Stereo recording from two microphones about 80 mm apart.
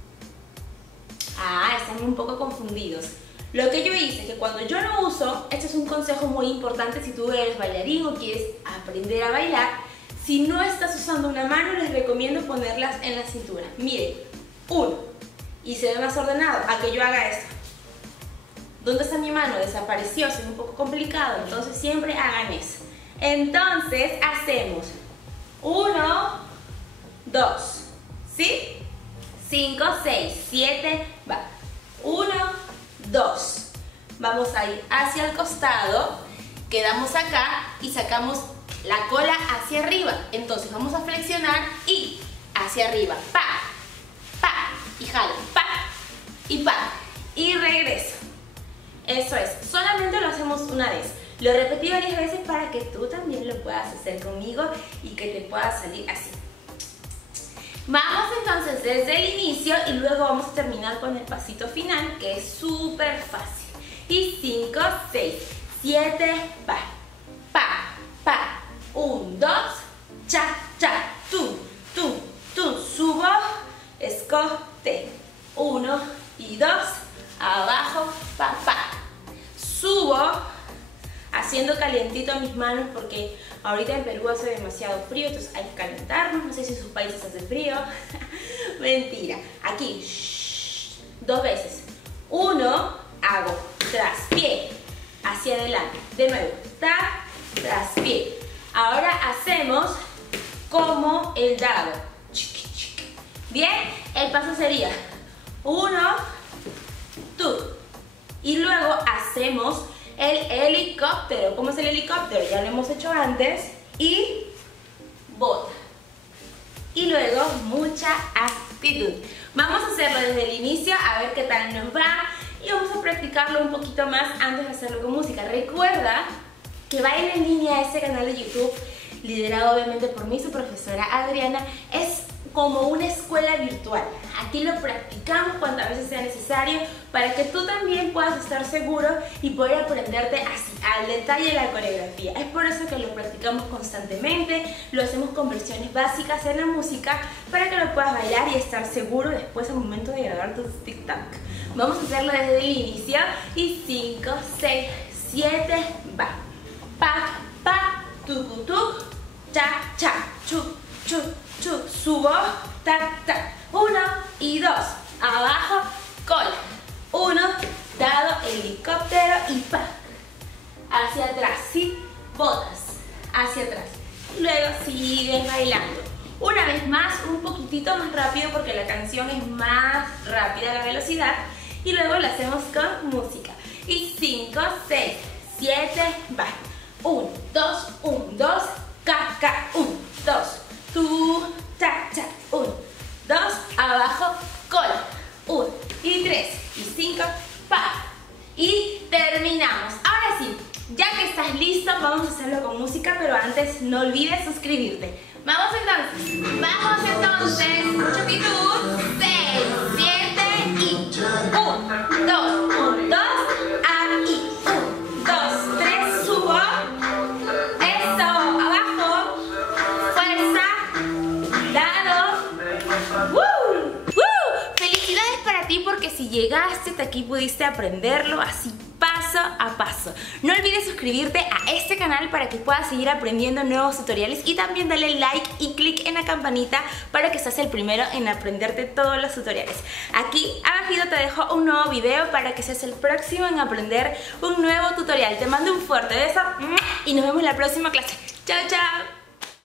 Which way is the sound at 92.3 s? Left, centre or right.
Centre.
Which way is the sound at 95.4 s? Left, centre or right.
Centre.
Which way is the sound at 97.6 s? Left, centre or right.
Centre.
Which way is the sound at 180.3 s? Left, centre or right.
Centre.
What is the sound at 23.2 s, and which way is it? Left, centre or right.
A woman's voice, centre.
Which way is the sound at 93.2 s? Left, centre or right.
Centre.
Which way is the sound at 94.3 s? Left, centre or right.
Left.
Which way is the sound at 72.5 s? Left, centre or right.
Centre.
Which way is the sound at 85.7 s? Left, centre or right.
Centre.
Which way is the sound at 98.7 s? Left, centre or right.
Centre.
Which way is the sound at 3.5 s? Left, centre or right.
Centre.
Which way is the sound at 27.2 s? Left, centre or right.
Centre.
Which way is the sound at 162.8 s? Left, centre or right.
Centre.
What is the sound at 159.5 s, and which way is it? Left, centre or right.
A woman's voice, centre.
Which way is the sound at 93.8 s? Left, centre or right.
Centre.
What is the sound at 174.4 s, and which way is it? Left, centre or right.
A woman's voice, centre.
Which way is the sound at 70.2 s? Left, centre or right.
Centre.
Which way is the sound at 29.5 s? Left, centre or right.
Centre.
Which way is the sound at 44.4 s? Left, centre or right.
Centre.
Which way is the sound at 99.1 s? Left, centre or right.
Centre.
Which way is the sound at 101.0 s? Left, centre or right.
Centre.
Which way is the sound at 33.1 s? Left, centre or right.
Centre.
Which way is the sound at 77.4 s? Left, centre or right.
Centre.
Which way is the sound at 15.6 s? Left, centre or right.
Centre.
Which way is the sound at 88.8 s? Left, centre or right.
Centre.